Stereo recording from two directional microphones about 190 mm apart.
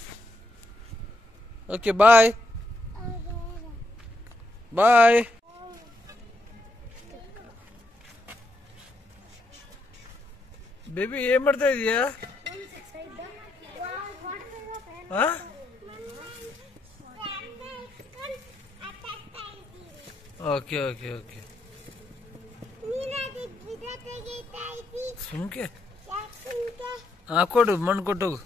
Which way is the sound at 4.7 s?
10° right (ahead or behind).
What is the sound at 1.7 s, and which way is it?
A man's voice, 5° right (ahead or behind).